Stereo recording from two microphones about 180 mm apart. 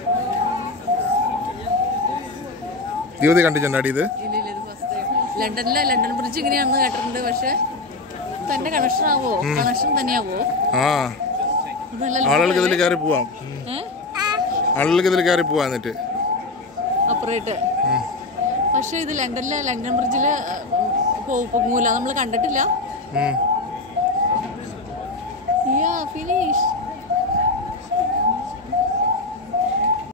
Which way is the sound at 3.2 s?
10° right (ahead or behind).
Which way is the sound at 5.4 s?
55° right (ahead or behind).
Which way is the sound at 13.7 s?
25° right (ahead or behind).